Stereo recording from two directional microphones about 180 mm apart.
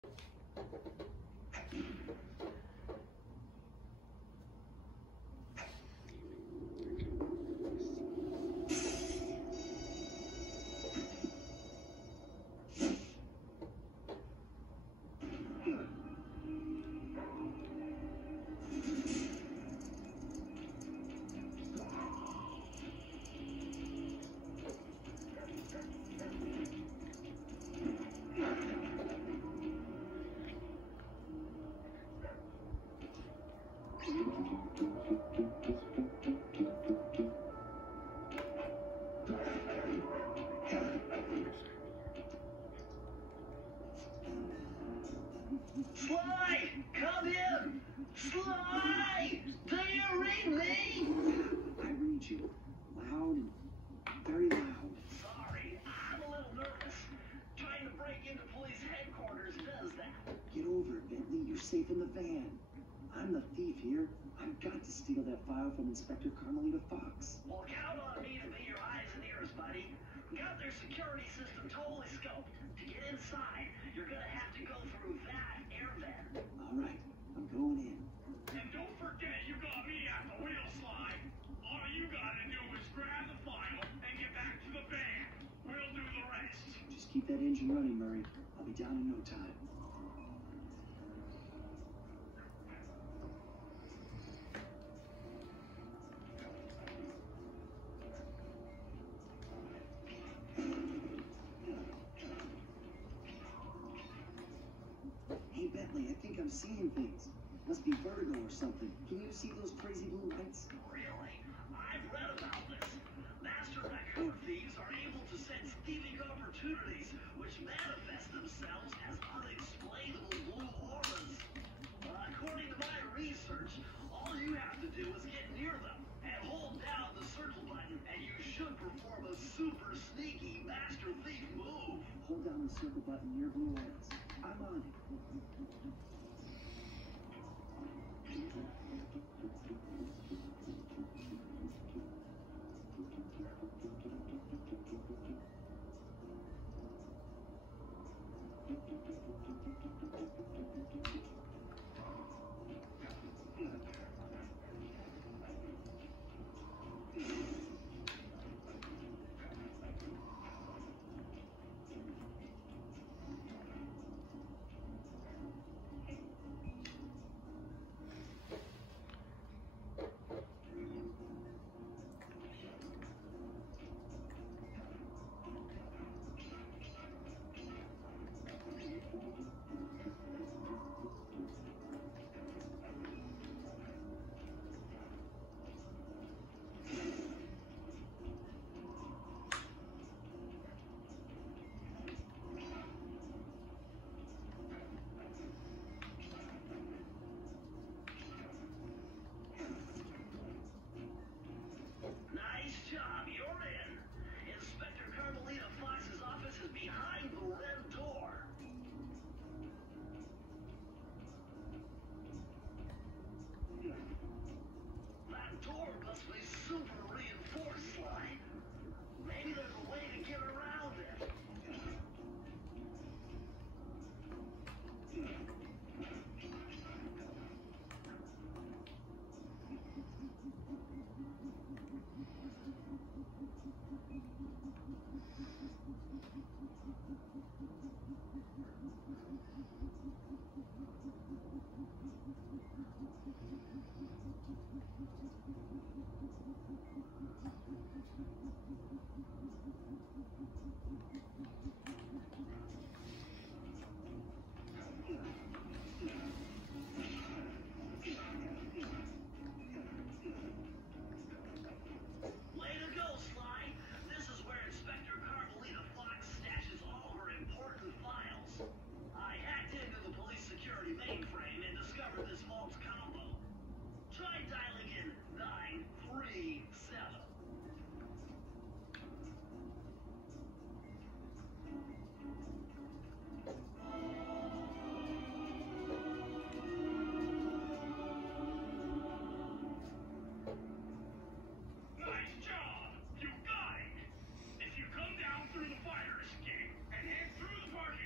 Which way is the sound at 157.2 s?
Centre (ahead or behind).